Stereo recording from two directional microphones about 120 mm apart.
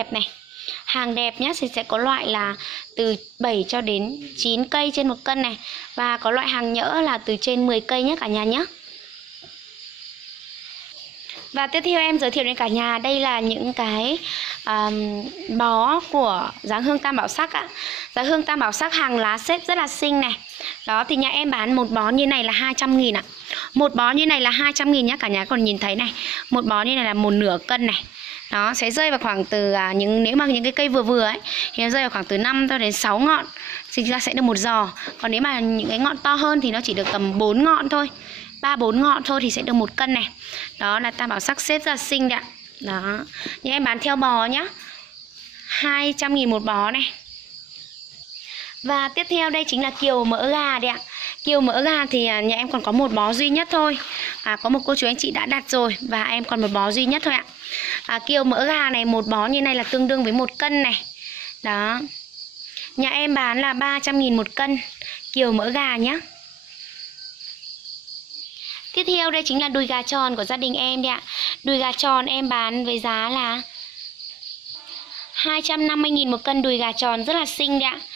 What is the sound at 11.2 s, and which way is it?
A woman's voice, 5° right (ahead or behind).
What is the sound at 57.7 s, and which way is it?
Speech, 10° left (ahead or behind).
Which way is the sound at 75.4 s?
40° left (ahead or behind).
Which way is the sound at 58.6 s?
15° left (ahead or behind).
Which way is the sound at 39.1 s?
5° right (ahead or behind).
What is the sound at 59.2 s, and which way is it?
A man's voice, 25° left (ahead or behind).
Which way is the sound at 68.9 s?
30° left (ahead or behind).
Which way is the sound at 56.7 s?
25° left (ahead or behind).